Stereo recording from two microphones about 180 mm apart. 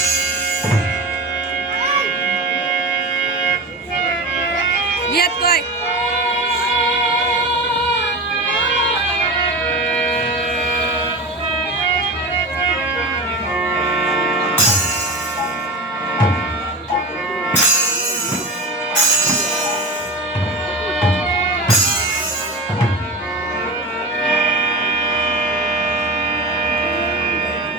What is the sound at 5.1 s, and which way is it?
Music, 60° left (ahead or behind).